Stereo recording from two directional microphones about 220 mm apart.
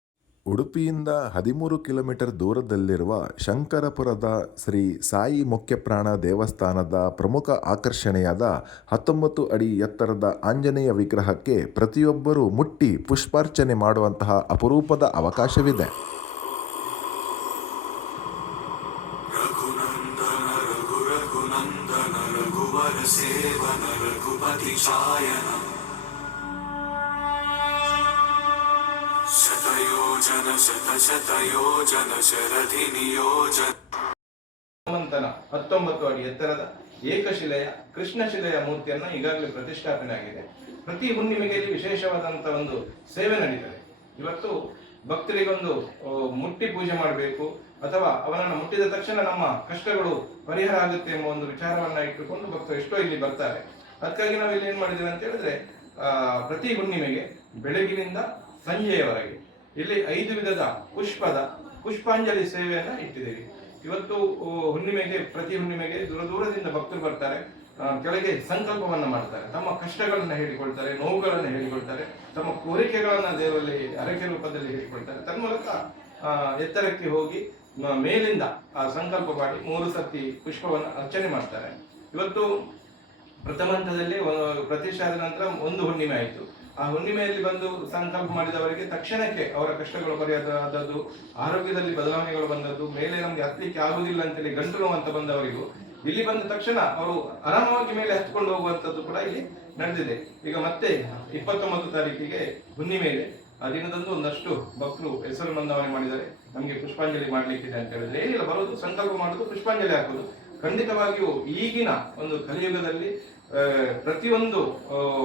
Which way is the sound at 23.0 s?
30° left (ahead or behind).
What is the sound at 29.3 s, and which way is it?
Music, 30° left (ahead or behind).